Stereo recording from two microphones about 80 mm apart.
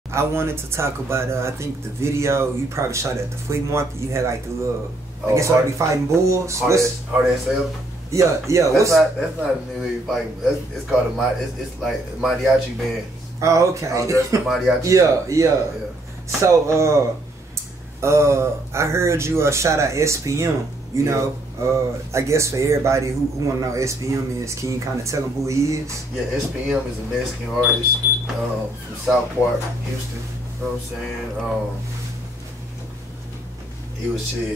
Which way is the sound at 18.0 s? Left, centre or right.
Right.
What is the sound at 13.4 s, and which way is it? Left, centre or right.
Speech, right.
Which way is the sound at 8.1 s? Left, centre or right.
Right.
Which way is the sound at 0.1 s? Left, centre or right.
Right.